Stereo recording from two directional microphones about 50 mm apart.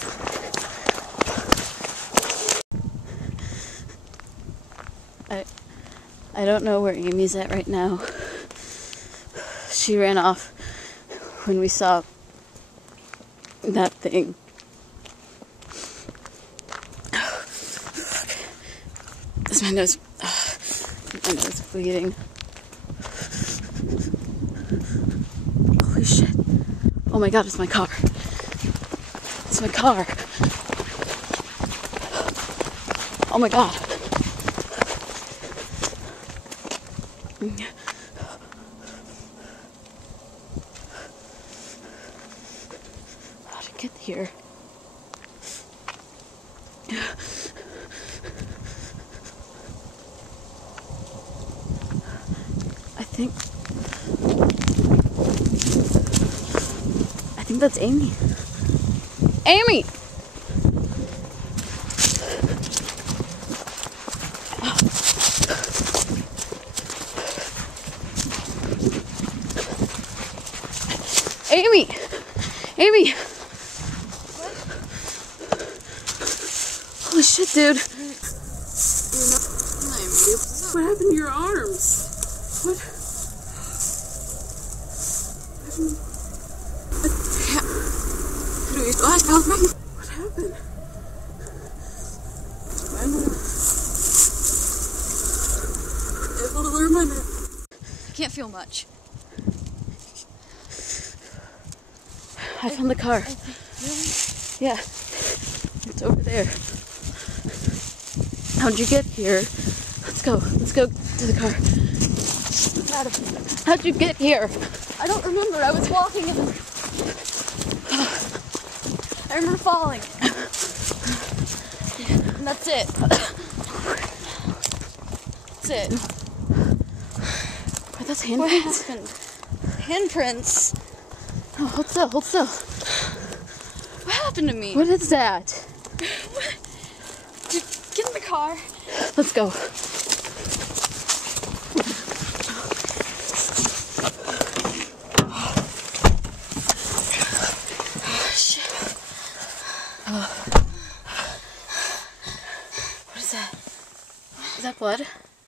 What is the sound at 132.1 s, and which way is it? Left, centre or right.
Speech, left.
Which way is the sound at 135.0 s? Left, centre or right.
Left.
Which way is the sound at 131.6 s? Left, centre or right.
Left.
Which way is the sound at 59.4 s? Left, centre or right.
Centre.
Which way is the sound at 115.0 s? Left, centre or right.
Left.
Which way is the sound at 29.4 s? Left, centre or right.
Centre.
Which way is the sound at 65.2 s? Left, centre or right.
Centre.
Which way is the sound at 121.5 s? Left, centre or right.
Centre.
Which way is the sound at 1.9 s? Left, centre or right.
Left.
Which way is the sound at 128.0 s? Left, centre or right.
Centre.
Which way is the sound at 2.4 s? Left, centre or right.
Centre.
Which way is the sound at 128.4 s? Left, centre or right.
Centre.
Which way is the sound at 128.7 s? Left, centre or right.
Centre.